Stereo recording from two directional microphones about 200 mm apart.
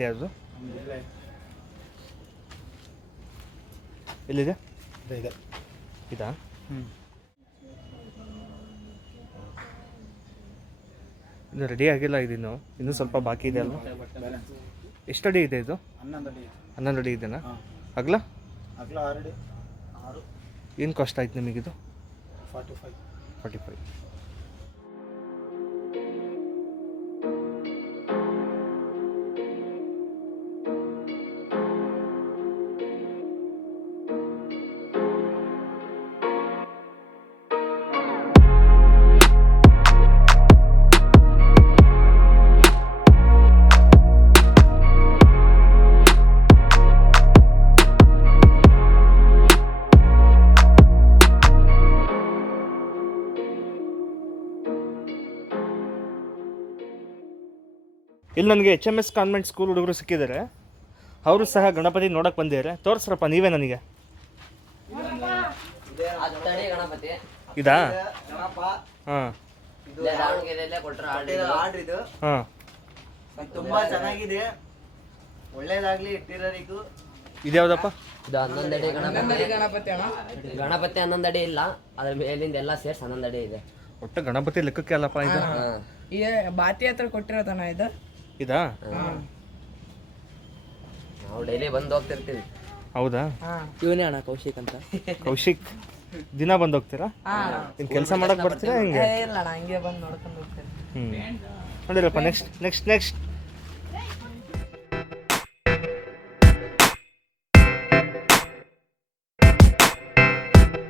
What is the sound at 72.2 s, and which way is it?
Speech, 10° left (ahead or behind).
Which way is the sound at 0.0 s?
Centre (ahead or behind).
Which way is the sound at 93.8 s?
25° right (ahead or behind).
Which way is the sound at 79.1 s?
45° left (ahead or behind).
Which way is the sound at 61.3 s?
10° right (ahead or behind).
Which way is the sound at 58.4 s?
5° left (ahead or behind).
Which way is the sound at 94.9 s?
5° left (ahead or behind).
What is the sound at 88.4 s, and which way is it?
Speech, centre (ahead or behind).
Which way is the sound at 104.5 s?
Centre (ahead or behind).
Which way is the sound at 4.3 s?
5° left (ahead or behind).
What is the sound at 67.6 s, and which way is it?
Speech, centre (ahead or behind).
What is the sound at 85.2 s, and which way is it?
A man's voice, 50° left (ahead or behind).